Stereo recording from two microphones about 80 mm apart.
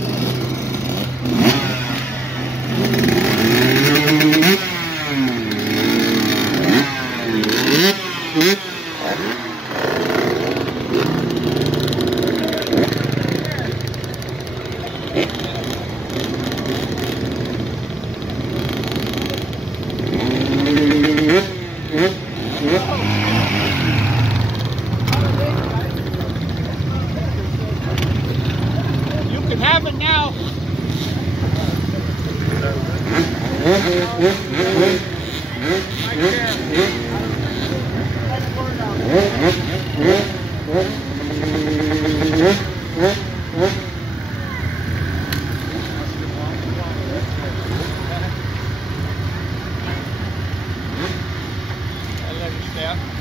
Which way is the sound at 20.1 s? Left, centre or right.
Centre.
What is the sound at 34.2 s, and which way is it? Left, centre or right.
Vehicle, centre.